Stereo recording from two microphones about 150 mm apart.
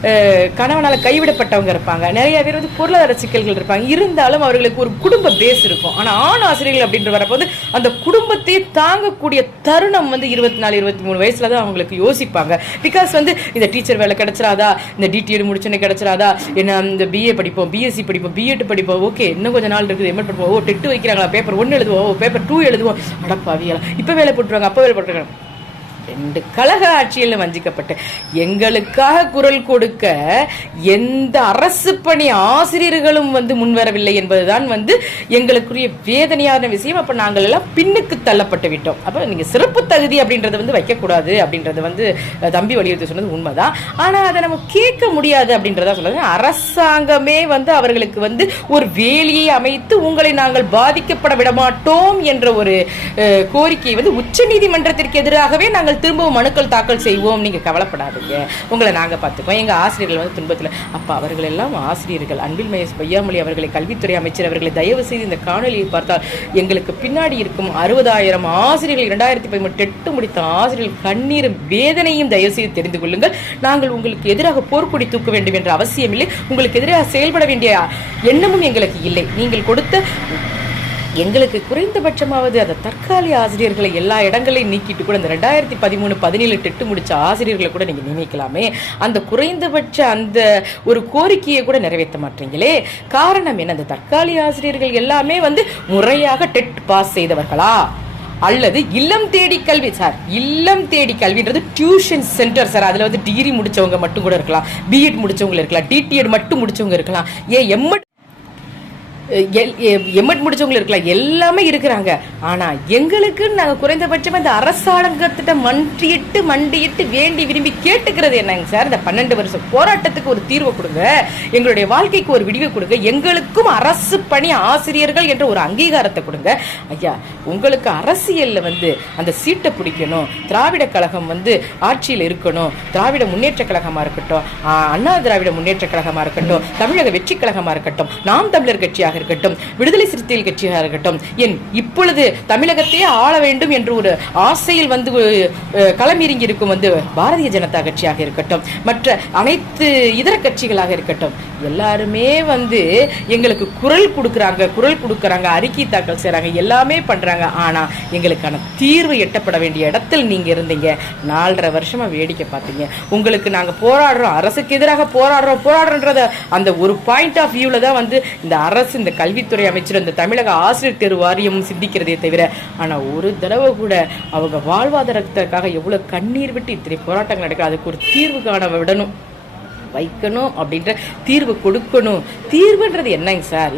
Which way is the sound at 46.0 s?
15° right (ahead or behind).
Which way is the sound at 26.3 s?
15° right (ahead or behind).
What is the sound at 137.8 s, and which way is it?
A woman's voice, 15° right (ahead or behind).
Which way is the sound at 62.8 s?
15° right (ahead or behind).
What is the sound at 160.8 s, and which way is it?
A woman's voice, 15° right (ahead or behind).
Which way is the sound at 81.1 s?
15° right (ahead or behind).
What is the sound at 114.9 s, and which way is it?
A woman's voice, 15° right (ahead or behind).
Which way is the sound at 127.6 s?
15° right (ahead or behind).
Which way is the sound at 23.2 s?
15° right (ahead or behind).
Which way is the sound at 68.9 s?
20° right (ahead or behind).